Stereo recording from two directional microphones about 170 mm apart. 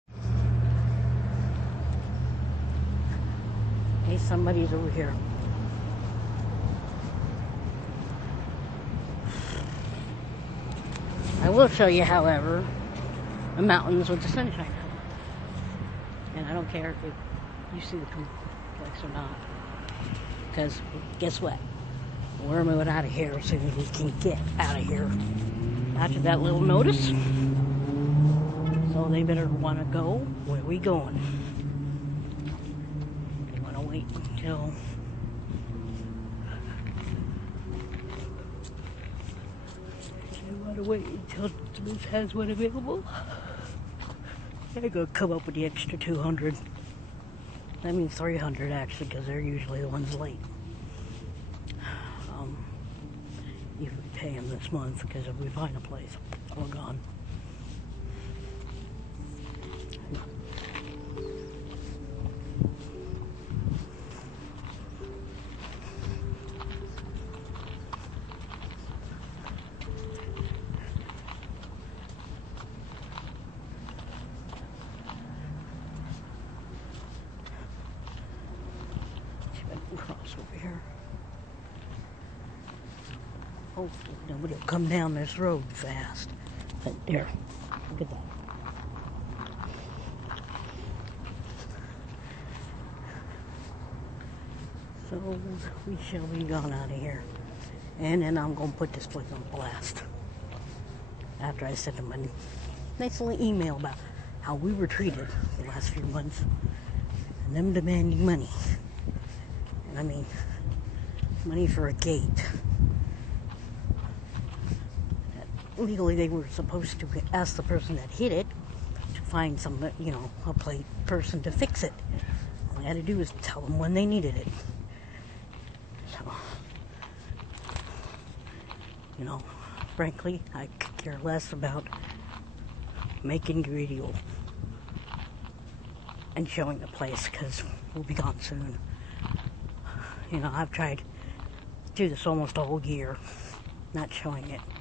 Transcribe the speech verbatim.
Hey, somebody's over here. I will show you, however, the mountains with the sunshine. And I don't care if you see the complex or not. Because guess what? We're moving out of here as soon as we can get out of here. After that little notice. So they better want to go. Where are we going? They want to wait until... They want to wait until Smith has one available. They're going to come up with the extra two hundred. That means three hundred actually, because they're usually the ones late. Um, if we pay them this month, because if we find a place, we're gone. Cross over here. Hopefully nobody will come down this road fast. But there, look at that. So we shall be gone out of here. And then I'm going to put this place on blast. After I sent them a nice little email about how we were treated the last few months. And them demanding money. And I mean, money for a gate. Legally, they were supposed to ask the person that hit it to find some, you know, a plate person to fix it. All they had to do was tell them when they needed it. So, you know, frankly, I could care less about making the video and showing the place, because we'll be gone soon. You know, I've tried to do this almost a whole year, not showing it.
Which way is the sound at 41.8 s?
40° left (ahead or behind).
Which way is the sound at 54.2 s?
5° right (ahead or behind).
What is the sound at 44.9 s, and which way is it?
Speech, 10° left (ahead or behind).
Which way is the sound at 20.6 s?
25° left (ahead or behind).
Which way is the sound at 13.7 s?
Centre (ahead or behind).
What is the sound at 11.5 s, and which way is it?
Speech, 15° left (ahead or behind).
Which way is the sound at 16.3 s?
10° right (ahead or behind).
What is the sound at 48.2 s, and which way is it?
Speech, 10° left (ahead or behind).